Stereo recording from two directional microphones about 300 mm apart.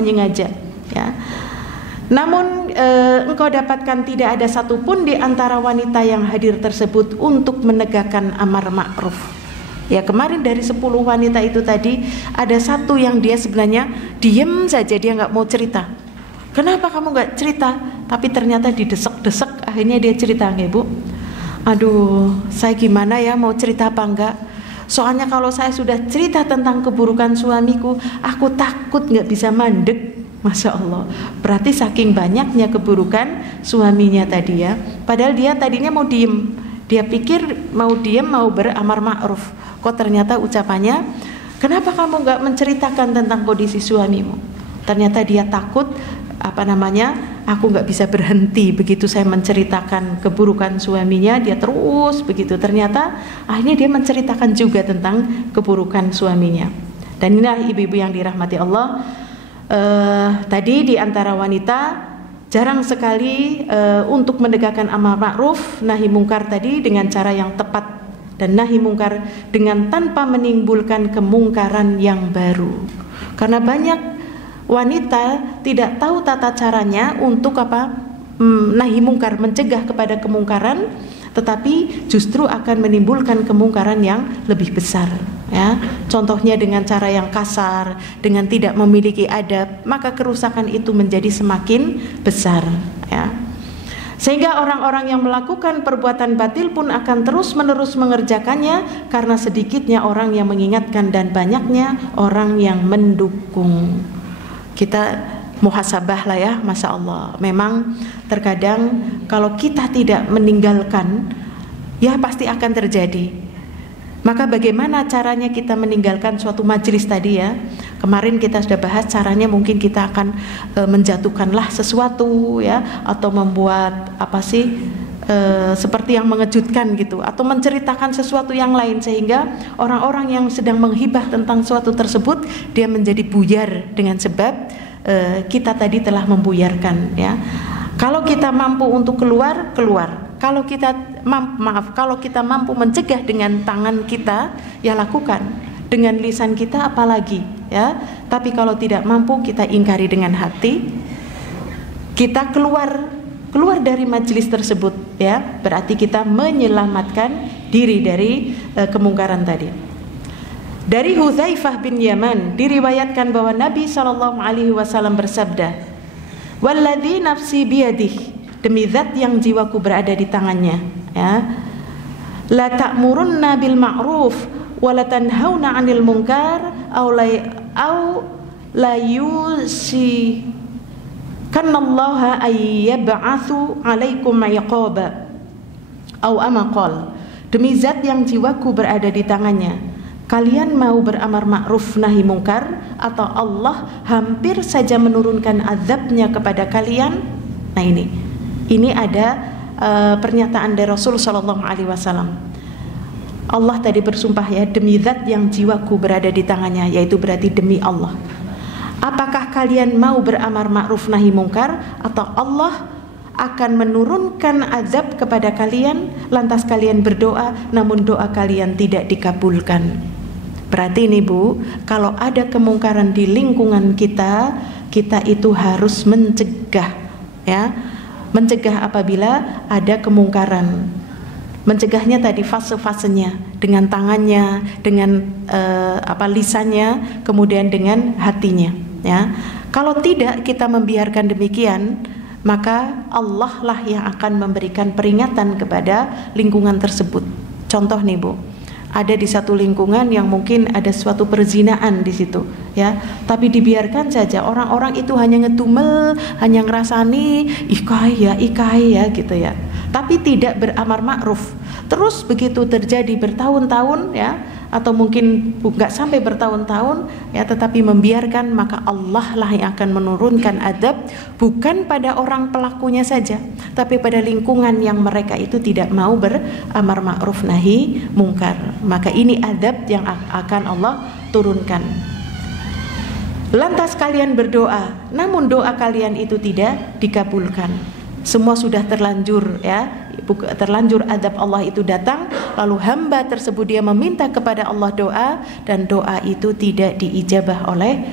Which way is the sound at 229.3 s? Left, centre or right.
Centre.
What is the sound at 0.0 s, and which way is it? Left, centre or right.
A woman's voice, centre.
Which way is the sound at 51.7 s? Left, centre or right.
Right.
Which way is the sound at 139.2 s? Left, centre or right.
Centre.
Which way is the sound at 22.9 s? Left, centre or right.
Centre.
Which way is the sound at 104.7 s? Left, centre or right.
Centre.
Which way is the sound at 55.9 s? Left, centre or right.
Centre.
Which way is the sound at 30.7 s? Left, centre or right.
Centre.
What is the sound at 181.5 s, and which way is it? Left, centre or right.
A woman's voice, centre.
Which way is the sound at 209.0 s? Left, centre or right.
Centre.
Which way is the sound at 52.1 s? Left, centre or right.
Centre.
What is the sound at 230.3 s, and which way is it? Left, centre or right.
A woman's voice, centre.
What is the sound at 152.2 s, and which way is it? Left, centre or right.
A woman's voice, centre.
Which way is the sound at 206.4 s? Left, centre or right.
Centre.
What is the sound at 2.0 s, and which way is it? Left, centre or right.
A woman's voice, centre.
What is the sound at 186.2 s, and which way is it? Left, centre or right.
A woman's voice, centre.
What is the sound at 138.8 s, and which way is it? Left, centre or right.
Speech, right.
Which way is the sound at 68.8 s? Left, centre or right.
Centre.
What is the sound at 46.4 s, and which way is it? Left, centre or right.
A woman's voice, centre.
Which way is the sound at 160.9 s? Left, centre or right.
Centre.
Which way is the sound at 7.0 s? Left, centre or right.
Centre.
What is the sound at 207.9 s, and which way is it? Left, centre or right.
A man's voice, centre.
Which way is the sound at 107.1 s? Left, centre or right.
Right.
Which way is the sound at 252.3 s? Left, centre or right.
Centre.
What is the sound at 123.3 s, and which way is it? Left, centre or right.
Speech, centre.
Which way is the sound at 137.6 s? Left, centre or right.
Centre.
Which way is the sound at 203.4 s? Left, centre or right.
Centre.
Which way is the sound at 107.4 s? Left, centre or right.
Centre.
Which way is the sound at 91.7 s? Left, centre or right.
Centre.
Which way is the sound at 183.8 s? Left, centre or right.
Centre.